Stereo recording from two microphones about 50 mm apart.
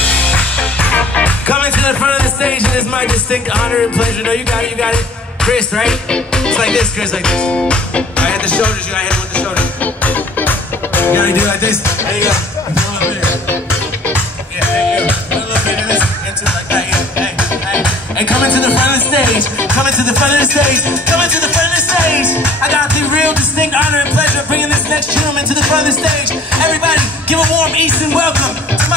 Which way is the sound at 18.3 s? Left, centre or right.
Left.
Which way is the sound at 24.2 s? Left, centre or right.
Left.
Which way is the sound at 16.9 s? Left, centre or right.
Centre.